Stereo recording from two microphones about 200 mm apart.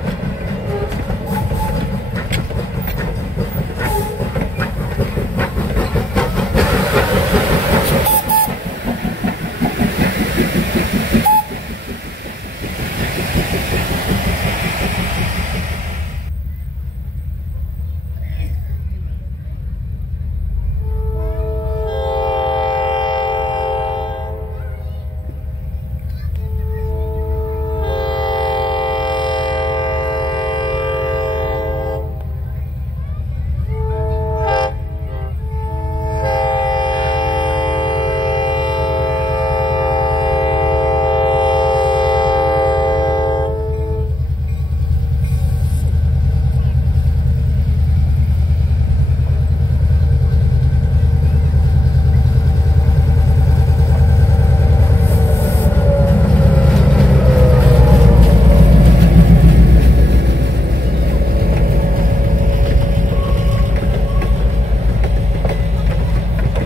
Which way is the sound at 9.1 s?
60° right (ahead or behind).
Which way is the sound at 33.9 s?
25° left (ahead or behind).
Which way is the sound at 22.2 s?
25° left (ahead or behind).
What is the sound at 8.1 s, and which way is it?
Printer, 45° right (ahead or behind).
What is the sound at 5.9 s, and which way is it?
Train, 5° left (ahead or behind).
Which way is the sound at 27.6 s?
25° left (ahead or behind).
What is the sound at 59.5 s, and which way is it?
Vehicle, 60° right (ahead or behind).